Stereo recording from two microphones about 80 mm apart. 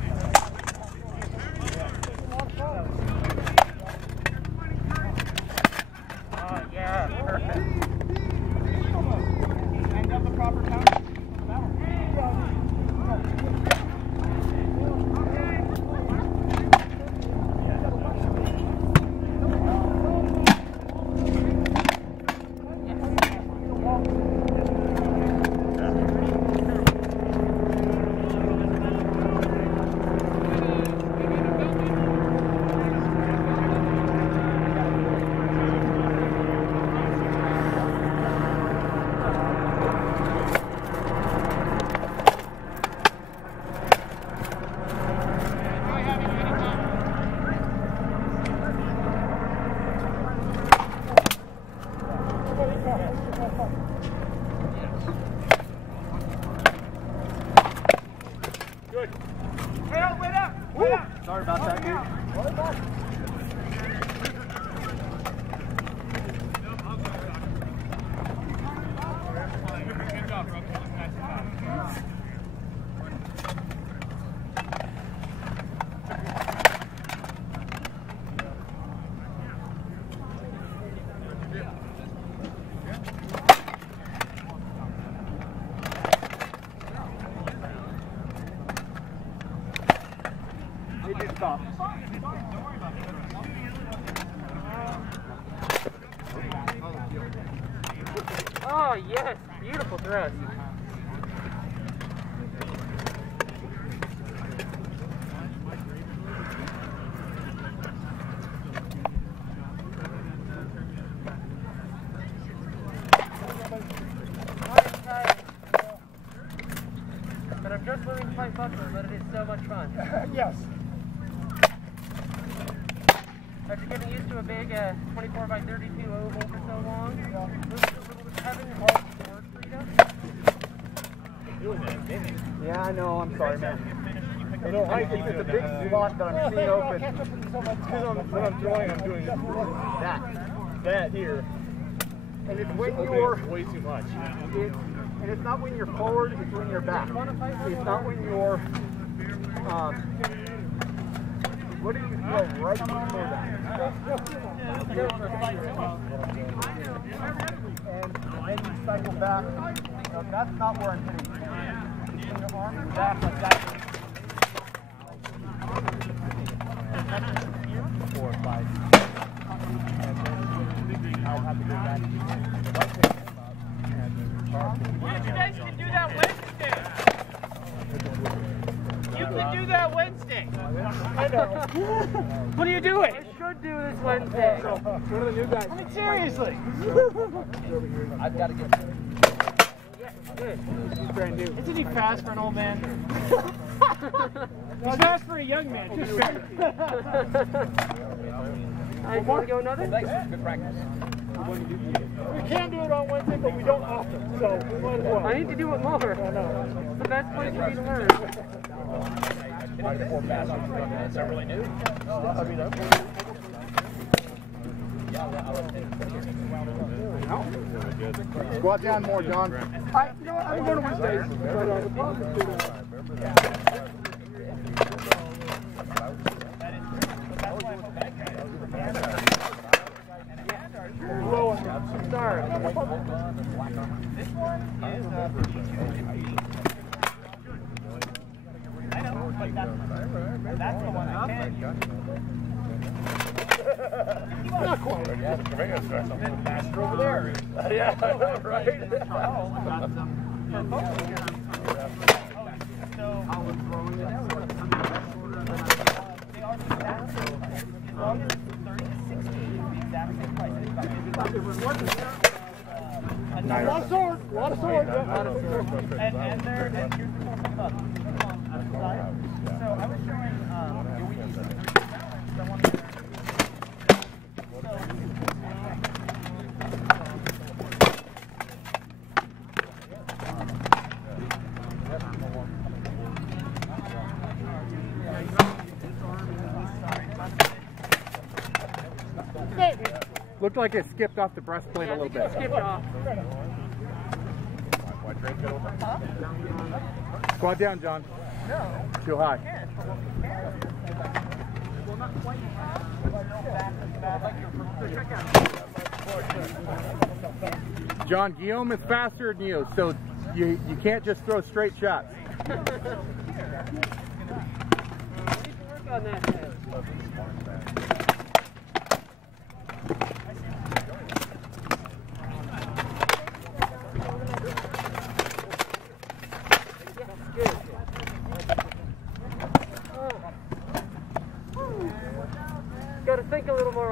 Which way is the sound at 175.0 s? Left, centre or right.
Left.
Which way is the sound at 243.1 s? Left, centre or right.
Centre.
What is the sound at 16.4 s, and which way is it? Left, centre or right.
Wood, centre.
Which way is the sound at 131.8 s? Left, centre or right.
Centre.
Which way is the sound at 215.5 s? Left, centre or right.
Left.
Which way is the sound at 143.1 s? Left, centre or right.
Centre.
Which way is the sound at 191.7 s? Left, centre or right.
Right.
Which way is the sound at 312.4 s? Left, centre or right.
Centre.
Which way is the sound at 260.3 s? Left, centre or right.
Centre.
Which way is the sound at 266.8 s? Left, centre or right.
Centre.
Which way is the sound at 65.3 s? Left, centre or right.
Centre.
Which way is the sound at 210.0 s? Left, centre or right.
Left.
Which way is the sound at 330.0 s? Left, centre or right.
Left.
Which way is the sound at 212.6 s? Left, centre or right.
Centre.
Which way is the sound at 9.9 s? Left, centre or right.
Centre.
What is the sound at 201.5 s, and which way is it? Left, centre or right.
Speech, centre.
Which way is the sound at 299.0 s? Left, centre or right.
Right.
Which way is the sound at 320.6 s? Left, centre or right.
Centre.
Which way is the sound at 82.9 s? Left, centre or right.
Centre.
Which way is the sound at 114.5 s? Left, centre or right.
Centre.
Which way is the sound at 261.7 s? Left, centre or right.
Centre.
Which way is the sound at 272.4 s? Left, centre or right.
Left.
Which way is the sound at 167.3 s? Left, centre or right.
Centre.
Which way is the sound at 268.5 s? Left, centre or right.
Left.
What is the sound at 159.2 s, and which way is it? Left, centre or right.
Speech, right.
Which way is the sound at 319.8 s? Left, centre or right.
Centre.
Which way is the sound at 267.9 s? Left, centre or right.
Centre.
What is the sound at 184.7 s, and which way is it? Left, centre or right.
Speech, centre.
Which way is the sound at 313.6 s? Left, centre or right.
Centre.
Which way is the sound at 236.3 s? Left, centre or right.
Left.